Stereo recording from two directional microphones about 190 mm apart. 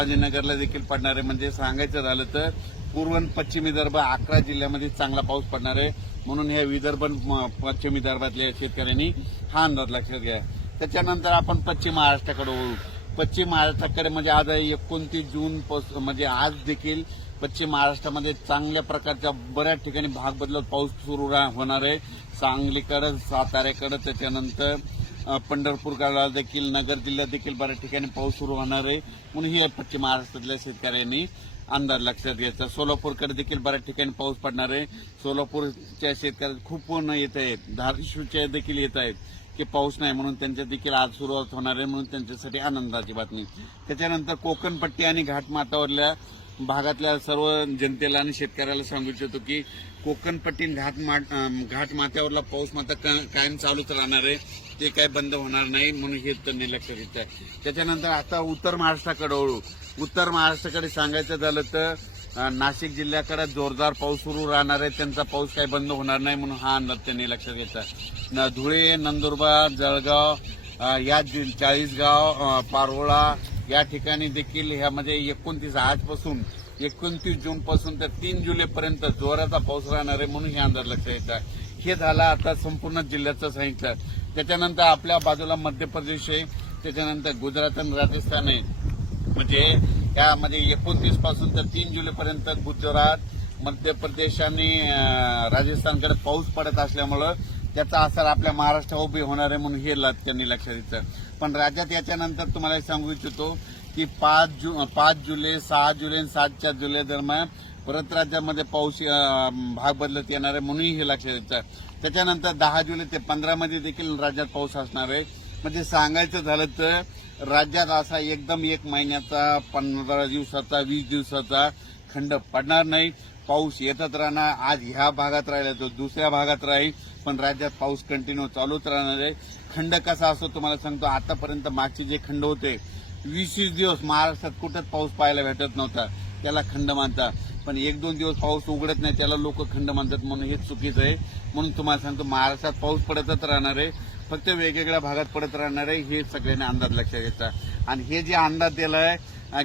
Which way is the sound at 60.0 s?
15° right (ahead or behind).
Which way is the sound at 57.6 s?
25° left (ahead or behind).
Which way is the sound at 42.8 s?
25° left (ahead or behind).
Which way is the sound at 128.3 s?
25° left (ahead or behind).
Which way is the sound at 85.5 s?
25° left (ahead or behind).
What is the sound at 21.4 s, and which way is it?
A man's voice, 25° left (ahead or behind).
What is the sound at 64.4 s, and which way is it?
Speech, 15° left (ahead or behind).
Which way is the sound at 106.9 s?
25° left (ahead or behind).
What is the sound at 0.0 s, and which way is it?
Speech, 20° left (ahead or behind).